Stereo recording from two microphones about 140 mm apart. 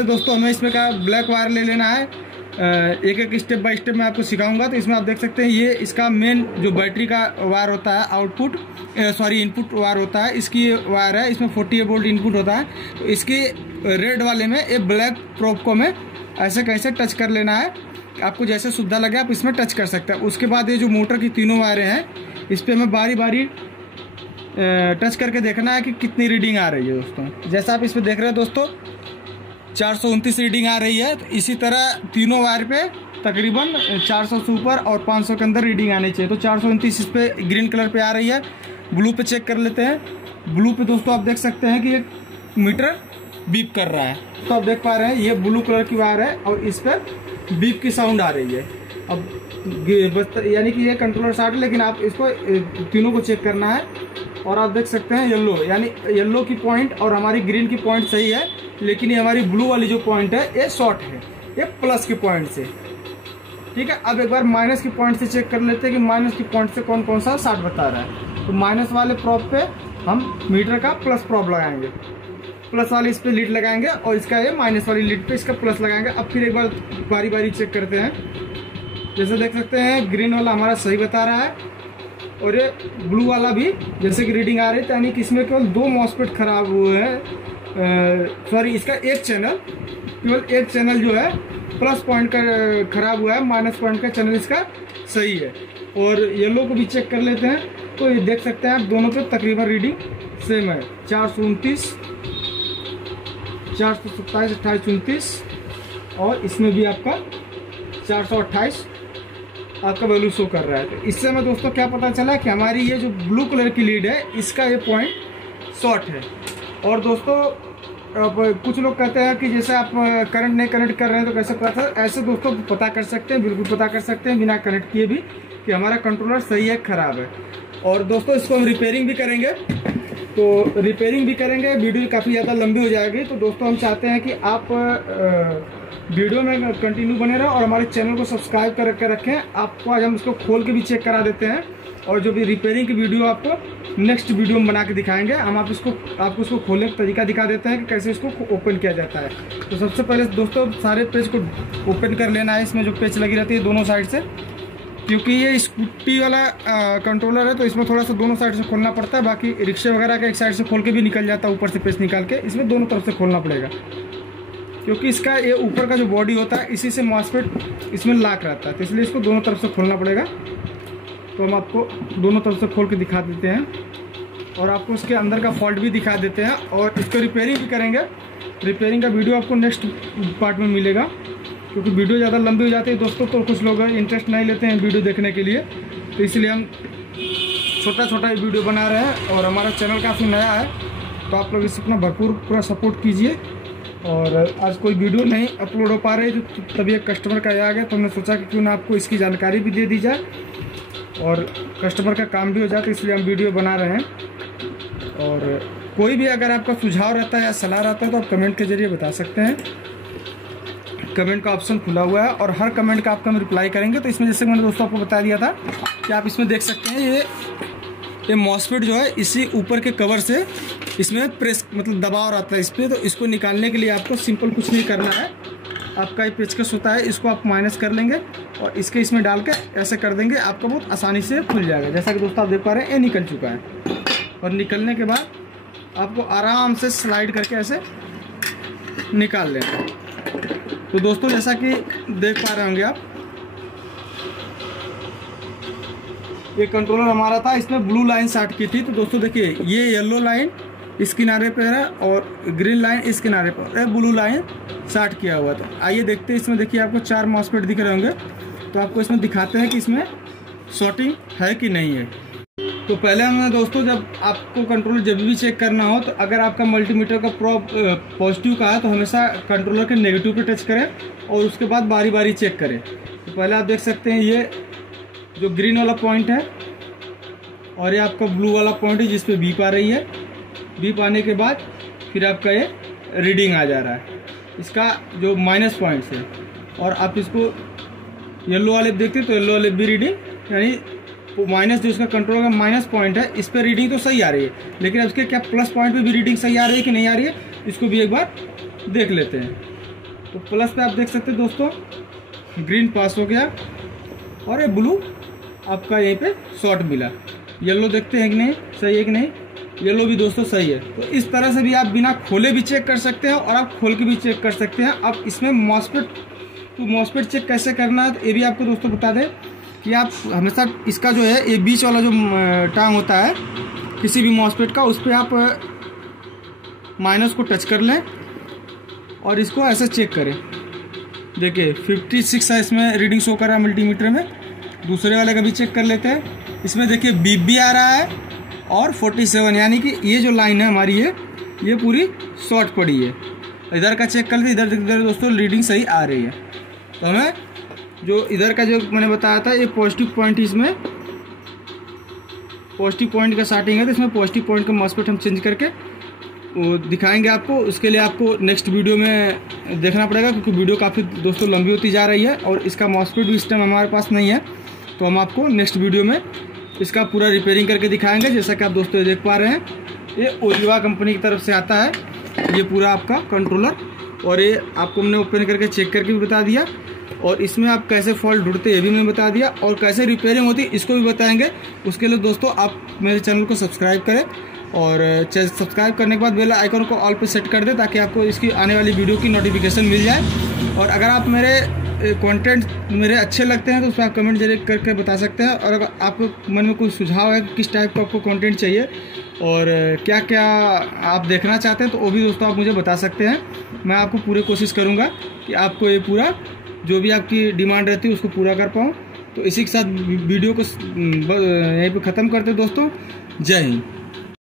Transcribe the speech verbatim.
दोस्तों हमें इसमें का ब्लैक वायर ले लेना है, एक एक स्टेप बाय स्टेप मैं आपको सिखाऊंगा। तो इसमें आप देख सकते हैं ये इसका मेन जो बैटरी का वायर होता है, आउटपुट सॉरी इनपुट वायर होता है, इसकी वायर है, इसमें फोर्टी वोल्ट इनपुट होता है। तो इसके रेड वाले में ये ब्लैक प्रोब को हमें ऐसे कैसे टच कर लेना है, आपको जैसे सुविधा लगे आप इसमें टच कर सकते हैं। उसके बाद ये जो मोटर की तीनों वायरें हैं इस पर हमें बारी बारी टच करके देखना है कि कितनी रीडिंग आ रही है। दोस्तों जैसा आप इस पर देख रहे हैं दोस्तों चार सौ उनतीस रीडिंग आ रही है। तो इसी तरह तीनों वायर पे तकरीबन चार सौ से ऊपर और पाँच सौ के अंदर रीडिंग आनी चाहिए। तो चार सौ उनतीस इस पे ग्रीन कलर पे आ रही है। ब्लू पे चेक कर लेते हैं। ब्लू पे दोस्तों आप देख सकते हैं कि एक मीटर बीप कर रहा है। तो आप देख पा रहे हैं ये ब्लू कलर की वायर है और इस पर बीप की साउंड आ रही है। अब यानी कि ये कंट्रोलर साइड है, लेकिन आप इसको तीनों को चेक करना है। और आप देख सकते हैं येलो, यानी येलो की पॉइंट और हमारी ग्रीन की पॉइंट सही है, लेकिन ये हमारी ब्लू वाली जो पॉइंट है ये शॉर्ट है, ये प्लस की पॉइंट से। ठीक है, अब एक बार माइनस की पॉइंट से चेक कर लेते हैं कि माइनस की पॉइंट से कौन कौन सा शॉर्ट बता रहा है। तो माइनस वाले प्रोब पे हम मीटर का प्लस प्रोब लगाएंगे, प्लस वाली इस पे लीड लगाएंगे और इसका ये माइनस वाली लीड पे इसका प्लस लगाएंगे। अब फिर एक बार बारी बारी चेक करते हैं। जैसे देख सकते हैं ग्रीन वाला हमारा सही बता रहा है और ये ब्लू वाला भी जैसे कि रीडिंग आ रही है, यानी कि इसमें केवल दो मॉसफेट खराब हुए हैं, सॉरी इसका एक चैनल, केवल एक चैनल जो है प्लस पॉइंट का खराब हुआ है, माइनस पॉइंट का चैनल इसका सही है। और येलो को भी चेक कर लेते हैं। तो ये देख सकते हैं आप दोनों पे तकरीबन रीडिंग सेम है, चार सौ उनतीस, चार सौ सत्ताईस, अट्ठाईस, उनतीस और इसमें भी आपका चार सौ अट्ठाईस आपका वैल्यू शो कर रहा है। तो इससे हमें दोस्तों क्या पता चला कि हमारी ये जो ब्लू कलर की लीड है इसका ये पॉइंट शॉर्ट है। और दोस्तों अब कुछ लोग कहते हैं कि जैसे आप करंट नहीं कनेक्ट कर रहे हैं तो कैसे पता, ऐसे दोस्तों पता कर सकते हैं, बिल्कुल पता कर सकते हैं बिना कनेक्ट किए भी कि हमारा कंट्रोलर सही है खराब है। और दोस्तों इसको हम रिपेयरिंग भी करेंगे, तो रिपेयरिंग भी करेंगे, वीडियो काफ़ी ज़्यादा लंबी हो जाएगी। तो दोस्तों हम चाहते हैं कि आप आ, वीडियो में कंटिन्यू बने रहो और हमारे चैनल को सब्सक्राइब कर कर रखें। आपको आज हम इसको खोल के भी चेक करा देते हैं और जो भी रिपेयरिंग की वीडियो आपको नेक्स्ट वीडियो में बना के दिखाएंगे। हम आप इसको आपको इसको खोलने का तरीका दिखा देते हैं कि कैसे इसको ओपन किया जाता है। तो सबसे पहले दोस्तों सारे पेज को ओपन कर लेना है। इसमें जो पेज लगी रहती है दोनों साइड से, क्योंकि ये स्कूटी वाला कंट्रोलर है तो इसमें थोड़ा सा दोनों साइड से खोलना पड़ता है। बाकी रिक्शे वगैरह का एक साइड से खोल के भी निकल जाता है, ऊपर से पेज निकाल के, इसमें दोनों तरफ से खोलना पड़ेगा क्योंकि इसका ये ऊपर का जो बॉडी होता है इसी से मॉसफेट इसमें लॉक रहता है, तो इसलिए इसको दोनों तरफ से खोलना पड़ेगा। तो हम आपको दोनों तरफ से खोल के दिखा देते हैं और आपको उसके अंदर का फॉल्ट भी दिखा देते हैं और इसको रिपेयरिंग भी करेंगे। रिपेयरिंग का वीडियो आपको नेक्स्ट पार्ट में मिलेगा, क्योंकि वीडियो ज़्यादा लंबी हो जाती है दोस्तों, तो कुछ लोग इंटरेस्ट नहीं लेते हैं वीडियो देखने के लिए, तो इसलिए हम छोटा छोटा वीडियो बना रहे हैं। और हमारा चैनल काफ़ी नया है तो आप लोग इसे अपना भरपूर पूरा सपोर्ट कीजिए। और आज कोई वीडियो नहीं अपलोड हो पा रही तो तभी एक कस्टमर का आ गया, तो हमने सोचा कि क्यों ना आपको इसकी जानकारी भी दे दी जाए और कस्टमर का काम भी हो जाए, तो इसलिए हम वीडियो बना रहे हैं। और कोई भी अगर आपका सुझाव रहता है या सलाह रहता है तो आप कमेंट के जरिए बता सकते हैं। कमेंट का ऑप्शन खुला हुआ है और हर कमेंट का आपका हम रिप्लाई करेंगे। तो इसमें जैसे मैंने दोस्तों आपको बता दिया था कि आप इसमें देख सकते हैं ये ये मॉसफेट जो है इसी ऊपर के कवर से इसमें प्रेस मतलब दबाव रहता है इस पर। तो इसको निकालने के लिए आपको सिंपल कुछ नहीं करना है, आपका ये पेचकस होता है, इसको आप माइनस कर लेंगे और इसके इसमें डाल के ऐसे कर देंगे, आपका बहुत आसानी से खुल जाएगा। जैसा कि दोस्तों आप देख पा रहे हैं ये निकल चुका है और निकलने के बाद आपको आराम से स्लाइड करके ऐसे निकाल लेना है। तो दोस्तों जैसा कि देख पा रहे होंगे आप, ये कंट्रोलर हमारा था, इसमें ब्लू लाइन साट की थी। तो दोस्तों देखिए ये येलो लाइन इस किनारे पे है और ग्रीन लाइन इस किनारे पर, ब्लू लाइन साट किया हुआ था। आइए देखते हैं इसमें। देखिए आपको चार मॉसफेट दिख रहे होंगे, तो आपको इसमें दिखाते हैं कि इसमें शॉर्टिंग है कि नहीं है। तो पहले हमें दोस्तों जब आपको कंट्रोलर जब भी चेक करना हो तो अगर आपका मल्टीमीटर का प्रो पॉजिटिव का है तो हमेशा कंट्रोलर के नेगेटिव पे टच करें और उसके बाद बारी बारी चेक करें। तो पहले आप देख सकते हैं ये जो ग्रीन वाला पॉइंट है और ये आपका ब्लू वाला पॉइंट है जिस पे बीप आ रही है। बीप आने के बाद फिर आपका ये रीडिंग आ जा रहा है, इसका जो माइनस पॉइंट्स है। और आप इसको येलो वाले देखते हैं तो येलो वाले भी रीडिंग यानी माइनस जो इसका कंट्रोल का माइनस पॉइंट है इस पर रीडिंग तो सही आ रही है, लेकिन अब इसके क्या प्लस पॉइंट पे भी रीडिंग सही आ रही है कि नहीं आ रही है, इसको भी एक बार देख लेते हैं। तो प्लस पे आप देख सकते हैं दोस्तों ग्रीन पास हो गया और ये ब्लू आपका यहीं पे शॉर्ट मिला। येलो देखते हैं कि नहीं सही है कि नहीं, येलो भी दोस्तों सही है। तो इस तरह से भी आप बिना खोले भी चेक कर सकते हैं और आप खोल के भी चेक कर सकते हैं। अब इसमें मॉसफेट तो मॉसफेट चेक कैसे करना है तो ये भी आपको दोस्तों बता दें कि आप हमेशा इसका जो है ये बीच वाला जो टांग होता है किसी भी मॉसफेट का, उस पर आप माइनस को टच कर लें और इसको ऐसे चेक करें। देखिए छप्पन है इसमें रीडिंग शो कर रहा है मल्टीमीटर में। दूसरे वाले का भी चेक कर लेते हैं। इसमें देखिए बीप भी आ रहा है और सैंतालीस यानी कि ये जो लाइन है हमारी है ये पूरी शॉर्ट पड़ी है। इधर का चेक करते इधर इधर दोस्तों रीडिंग सही आ रही है। तो हमें जो इधर का जो मैंने बताया था ये पॉजिटिव पॉइंट, इसमें पॉजिटिव पॉइंट का स्टार्टिंग है तो इसमें पॉजिटिव पॉइंट का मॉसफेट हम चेंज करके वो दिखाएंगे आपको। उसके लिए आपको नेक्स्ट वीडियो में देखना पड़ेगा क्योंकि वीडियो काफ़ी दोस्तों लंबी होती जा रही है और इसका मॉसफेट भी इस टाइम हमारे पास नहीं है। तो हम आपको नेक्स्ट वीडियो में इसका पूरा रिपेयरिंग करके दिखाएंगे। जैसा कि आप दोस्तों देख पा रहे हैं ये ओलिवा कंपनी की तरफ से आता है ये पूरा आपका कंट्रोलर, और ये आपको हमने ओपन करके चेक करके भी बता दिया और इसमें आप कैसे फॉल्ट ढूंढते ये भी मैंने बता दिया और कैसे रिपेयरिंग होती है इसको भी बताएंगे। उसके लिए दोस्तों आप मेरे चैनल को सब्सक्राइब करें और सब्सक्राइब करने के बाद बेल आइकन को ऑल पे सेट कर दें ताकि आपको इसकी आने वाली वीडियो की नोटिफिकेशन मिल जाए। और अगर आप मेरे कंटेंट मेरे अच्छे लगते हैं तो उसमें आप कमेंट जरूर करके बता सकते हैं। और अगर आपको मन में कोई सुझाव है कि किस टाइप का आपको कंटेंट चाहिए और क्या क्या आप देखना चाहते हैं तो वो भी दोस्तों आप मुझे बता सकते हैं। मैं आपको पूरी कोशिश करूँगा कि आपको ये पूरा जो भी आपकी डिमांड रहती है उसको पूरा कर पाऊँ। तो इसी के साथ वीडियो को यहीं पर ख़त्म करते हैं दोस्तों। जय हिंद।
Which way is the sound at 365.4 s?
90° left.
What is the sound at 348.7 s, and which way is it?
Speech, 80° left.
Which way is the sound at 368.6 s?
90° left.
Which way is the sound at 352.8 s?
90° left.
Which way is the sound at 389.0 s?
90° left.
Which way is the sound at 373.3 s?
90° left.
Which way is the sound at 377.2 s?
75° left (ahead or behind).